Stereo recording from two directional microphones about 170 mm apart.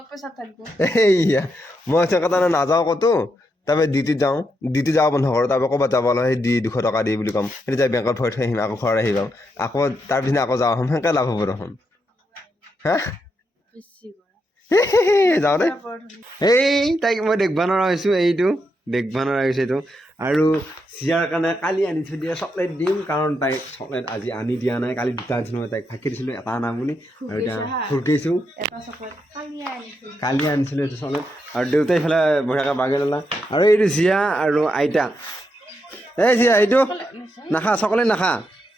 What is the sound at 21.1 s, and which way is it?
Speech, 5° left (ahead or behind).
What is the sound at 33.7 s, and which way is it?
Speech, 5° left (ahead or behind).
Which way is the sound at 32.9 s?
15° left (ahead or behind).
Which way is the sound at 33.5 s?
30° left (ahead or behind).